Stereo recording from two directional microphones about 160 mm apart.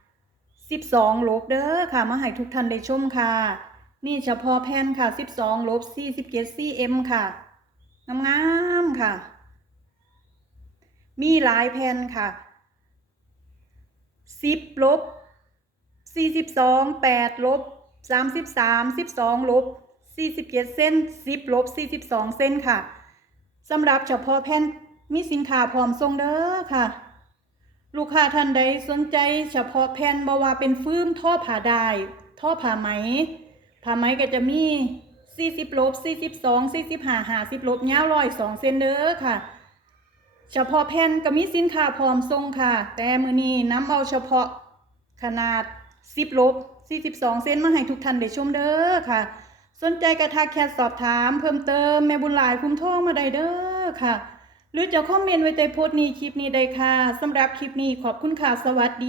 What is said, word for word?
สิบสองลบเด้อค่ะมาให้ทุกท่านได้ชมค่ะนี่เฉพาะแผ่นค่ะสิบสองลบสี่สิบเจ็ด ซี เอ็ม ค่ะงามๆค่ะมีหลายแผ่นค่ะสิบลบสี่สิบสอง แปดลบสามสิบสาม สิบสองลบสี่สิบเจ็ดเส้นสิบลบสี่สิบสองเส้นค่ะสำหรับเฉพาะแผ่นมีสินค้าพร้อมส่งเด้อค่ะลูกค้าท่านใดสนใจเฉพาะแผ่นบ่ว่าเป็นฟืมท่อผ่าได้ท่อผ่าไหมผ่าไหมก็จะมีสี่สิบลบสี่สิบสอง สี่สิบห้า ห้าสิบลบยาวร้อยสองเซนเด้อค่ะเฉพาะแผ่นก็มีสินค้าพร้อมส่งค่ะแต่มื้อนี้นำเอาเฉพาะขนาดสิบลบสี่สิบสองเซนมาให้ทุกท่านได้ชมเด้อค่ะสนใจกระทักแชทสอบถามเพิ่มเติมแม่บุญหลายคุ้มทองมาได้เด้อค่ะหรือจะคอมเมนต์ไว้ใต้โพสต์นี้คลิปนี้ได้ค่ะสำหรับคลิปนี้ขอบคุณค่ะสวัสดี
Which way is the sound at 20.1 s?
20° right (ahead or behind).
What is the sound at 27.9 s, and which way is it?
A woman's voice, 25° right (ahead or behind).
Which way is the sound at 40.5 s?
30° right (ahead or behind).